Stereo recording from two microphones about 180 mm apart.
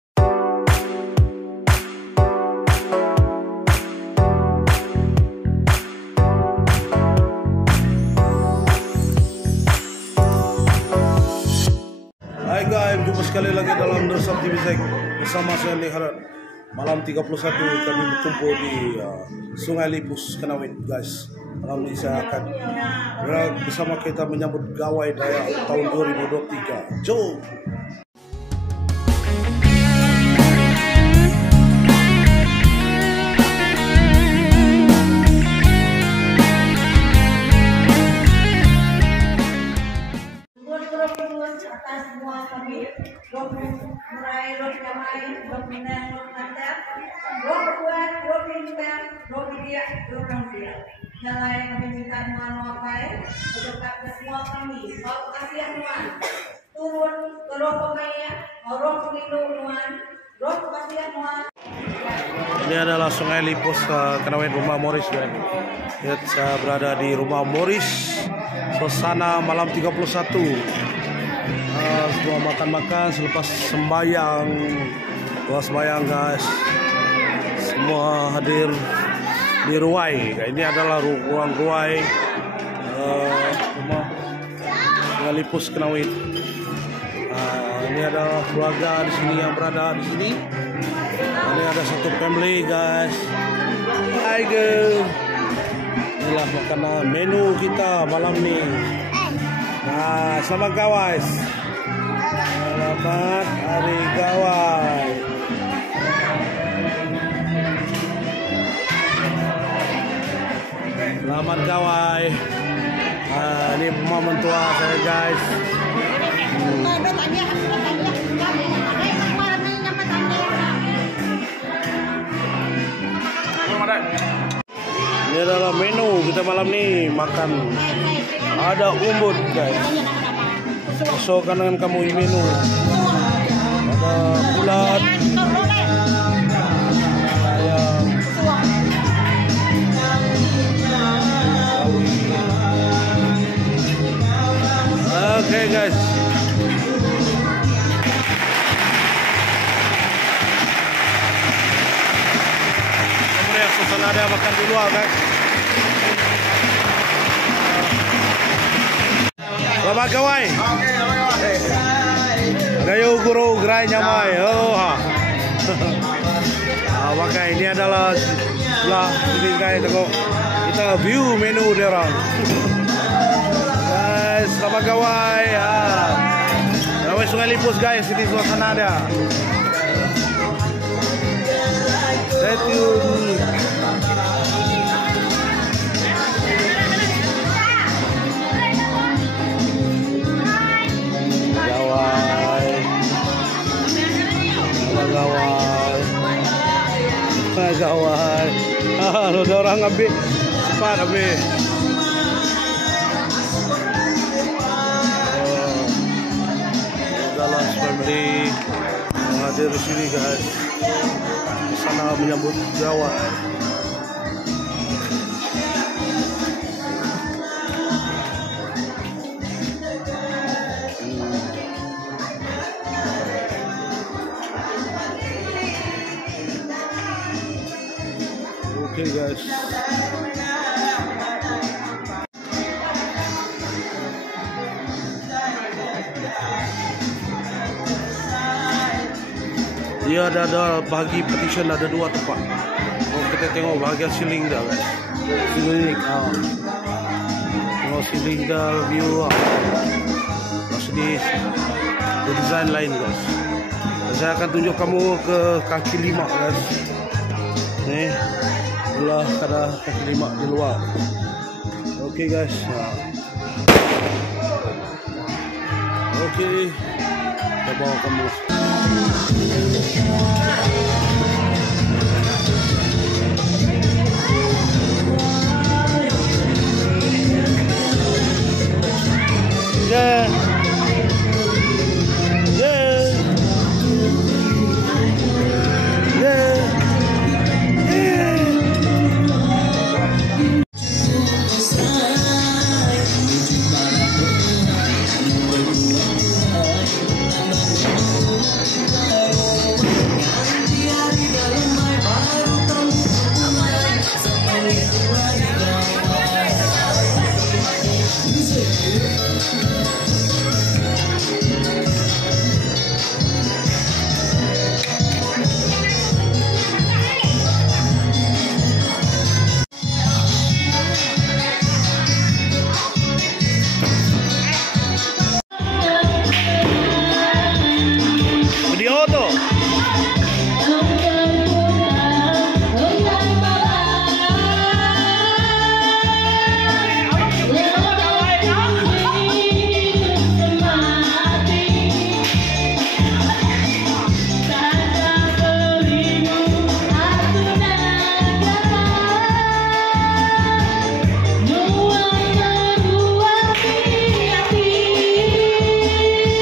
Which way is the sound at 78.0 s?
20° left (ahead or behind).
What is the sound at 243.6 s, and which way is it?
A man's voice, centre (ahead or behind).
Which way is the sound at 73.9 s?
20° left (ahead or behind).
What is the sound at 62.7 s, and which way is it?
Speech, centre (ahead or behind).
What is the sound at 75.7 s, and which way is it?
Speech, 15° left (ahead or behind).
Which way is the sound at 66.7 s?
5° left (ahead or behind).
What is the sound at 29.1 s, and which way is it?
Music, centre (ahead or behind).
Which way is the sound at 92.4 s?
30° left (ahead or behind).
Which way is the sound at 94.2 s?
5° left (ahead or behind).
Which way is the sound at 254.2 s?
5° left (ahead or behind).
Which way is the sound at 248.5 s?
10° left (ahead or behind).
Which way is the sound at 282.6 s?
25° right (ahead or behind).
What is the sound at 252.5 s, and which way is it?
A man's voice, centre (ahead or behind).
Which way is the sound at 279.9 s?
5° left (ahead or behind).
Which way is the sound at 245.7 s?
15° left (ahead or behind).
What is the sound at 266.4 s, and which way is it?
Speech, 25° left (ahead or behind).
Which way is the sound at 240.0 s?
5° left (ahead or behind).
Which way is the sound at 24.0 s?
5° left (ahead or behind).